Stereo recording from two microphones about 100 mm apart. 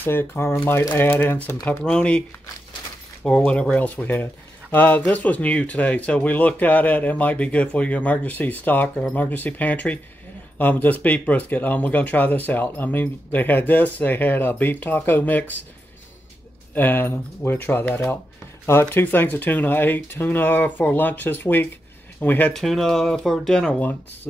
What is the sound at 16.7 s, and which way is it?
Speech, 20° left (ahead or behind).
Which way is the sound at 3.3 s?
10° left (ahead or behind).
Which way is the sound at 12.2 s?
15° left (ahead or behind).